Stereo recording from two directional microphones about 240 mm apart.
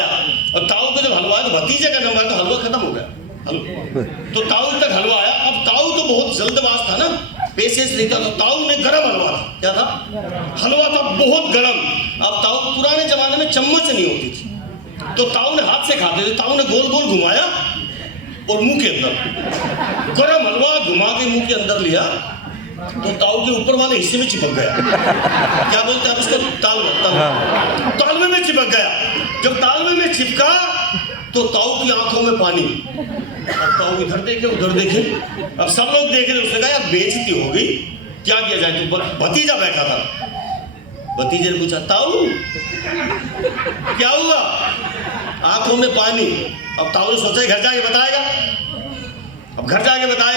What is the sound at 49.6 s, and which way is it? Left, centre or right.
A man's voice, left.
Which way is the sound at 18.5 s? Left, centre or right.
Left.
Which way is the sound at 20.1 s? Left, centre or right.
Left.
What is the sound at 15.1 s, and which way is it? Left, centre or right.
A man's voice, left.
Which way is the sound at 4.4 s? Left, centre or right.
Left.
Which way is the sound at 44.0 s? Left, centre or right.
Left.